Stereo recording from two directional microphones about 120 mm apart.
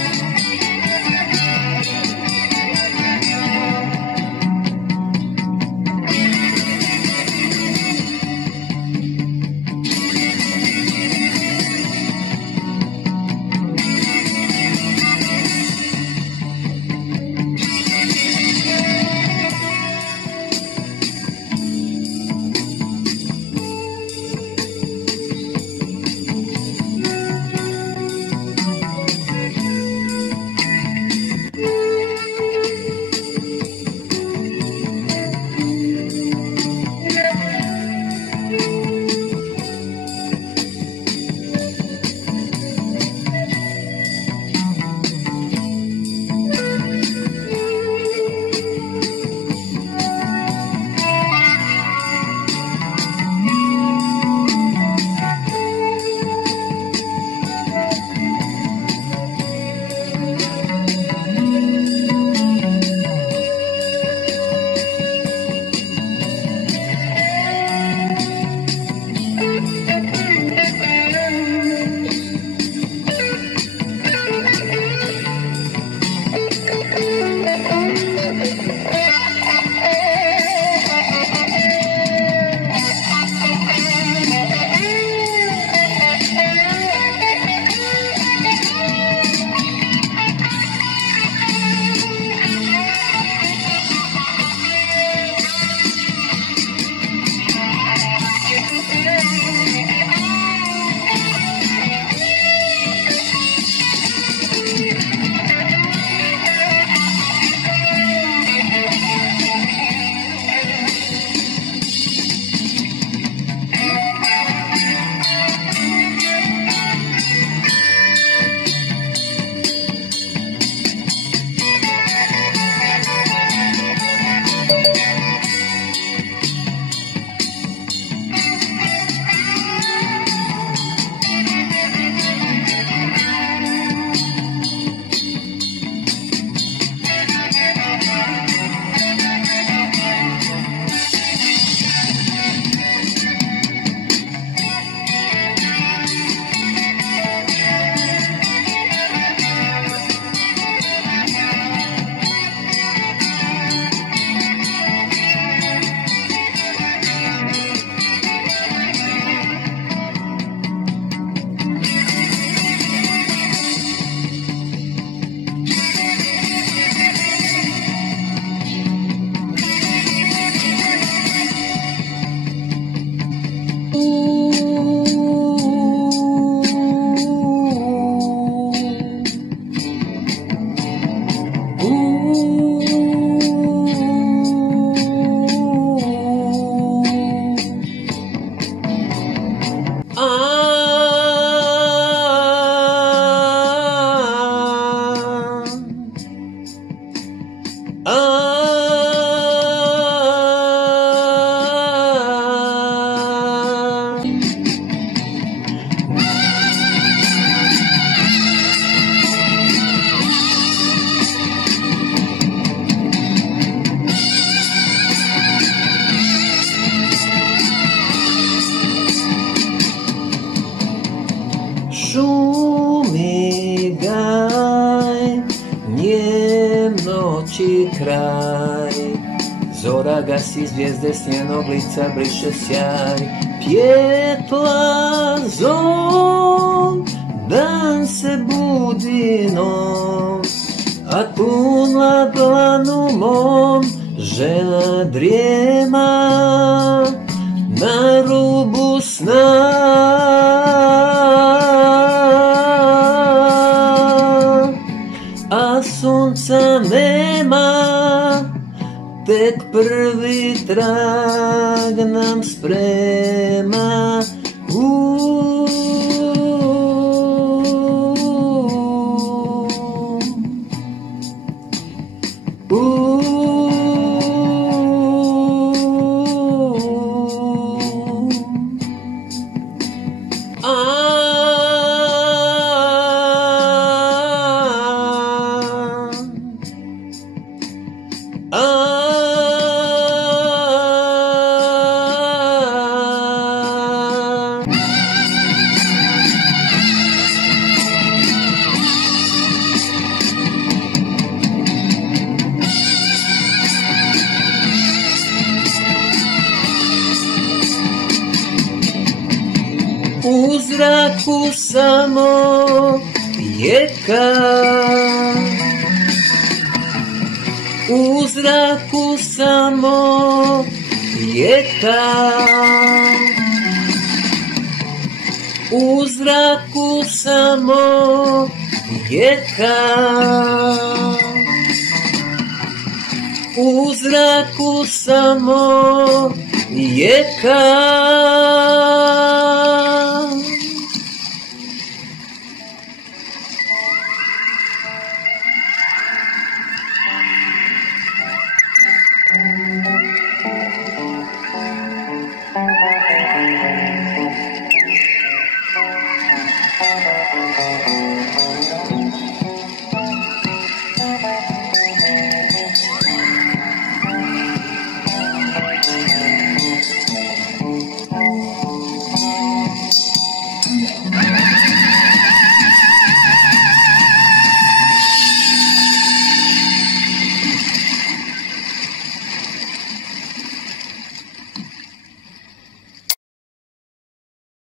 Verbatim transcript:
Szumigaj, niemnoći kraj, zora gasi, zvijezde s njenog lica briše sjaj, pjetla zon, dan se budi nov, a tu na dlanu mom žena drijema na rubu sna. A sunca nema, tek prvi trag nam sprema. U zraku samo jeka, u zraku samo jeka, u zraku samo jeka, u zraku samo jeka.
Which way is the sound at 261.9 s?
Centre (ahead or behind).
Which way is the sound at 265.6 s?
50° left (ahead or behind).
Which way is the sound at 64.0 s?
45° left (ahead or behind).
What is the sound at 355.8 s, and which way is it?
Vehicle, 30° left (ahead or behind).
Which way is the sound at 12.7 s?
45° left (ahead or behind).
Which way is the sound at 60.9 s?
45° left (ahead or behind).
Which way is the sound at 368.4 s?
45° left (ahead or behind).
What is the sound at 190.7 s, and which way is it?
Music, centre (ahead or behind).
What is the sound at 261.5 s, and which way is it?
Music, 5° right (ahead or behind).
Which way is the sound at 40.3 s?
45° left (ahead or behind).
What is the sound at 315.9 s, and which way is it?
Music, 50° left (ahead or behind).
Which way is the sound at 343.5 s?
45° left (ahead or behind).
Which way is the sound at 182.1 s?
45° left (ahead or behind).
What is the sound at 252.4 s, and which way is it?
Music, 50° left (ahead or behind).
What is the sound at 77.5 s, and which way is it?
Music, 45° left (ahead or behind).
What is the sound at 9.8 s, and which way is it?
Music, 45° left (ahead or behind).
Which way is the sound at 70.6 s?
45° left (ahead or behind).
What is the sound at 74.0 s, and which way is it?
Music, 45° left (ahead or behind).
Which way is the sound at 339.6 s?
50° left (ahead or behind).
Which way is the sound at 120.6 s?
50° left (ahead or behind).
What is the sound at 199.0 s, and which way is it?
Music, 50° left (ahead or behind).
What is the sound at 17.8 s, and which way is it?
Music, 45° left (ahead or behind).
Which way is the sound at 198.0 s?
Centre (ahead or behind).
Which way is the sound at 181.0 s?
45° left (ahead or behind).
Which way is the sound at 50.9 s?
45° left (ahead or behind).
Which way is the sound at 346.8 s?
45° left (ahead or behind).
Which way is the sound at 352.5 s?
30° left (ahead or behind).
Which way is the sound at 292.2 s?
Centre (ahead or behind).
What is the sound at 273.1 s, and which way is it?
Music, 50° left (ahead or behind).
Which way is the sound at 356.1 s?
45° left (ahead or behind).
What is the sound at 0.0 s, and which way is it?
Music, 45° left (ahead or behind).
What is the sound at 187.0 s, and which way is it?
Music, 45° left (ahead or behind).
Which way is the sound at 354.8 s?
30° left (ahead or behind).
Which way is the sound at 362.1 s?
45° left (ahead or behind).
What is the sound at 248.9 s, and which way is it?
Female singing, centre (ahead or behind).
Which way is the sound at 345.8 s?
45° left (ahead or behind).